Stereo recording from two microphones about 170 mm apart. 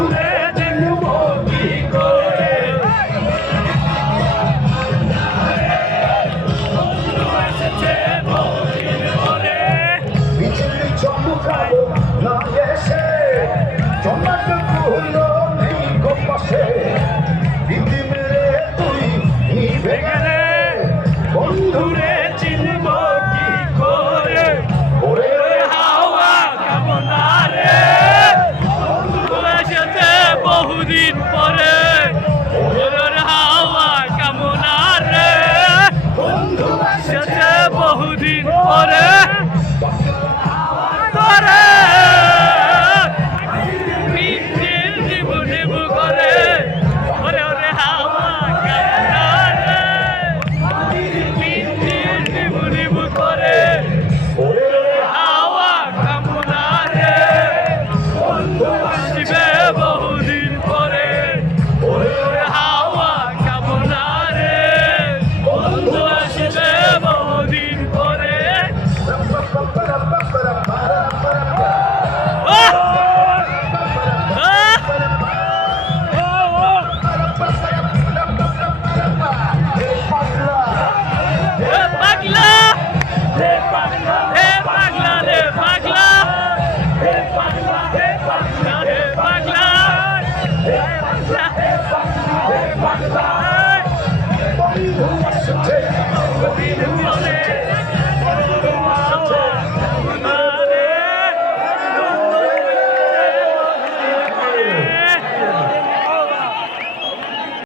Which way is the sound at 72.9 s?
35° right (ahead or behind).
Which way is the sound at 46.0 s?
5° right (ahead or behind).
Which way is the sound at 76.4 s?
40° right (ahead or behind).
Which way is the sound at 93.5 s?
20° right (ahead or behind).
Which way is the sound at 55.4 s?
Centre (ahead or behind).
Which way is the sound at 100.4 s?
20° right (ahead or behind).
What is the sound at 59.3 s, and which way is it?
Music, 5° right (ahead or behind).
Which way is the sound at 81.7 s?
5° left (ahead or behind).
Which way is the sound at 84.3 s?
5° left (ahead or behind).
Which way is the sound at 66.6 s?
5° left (ahead or behind).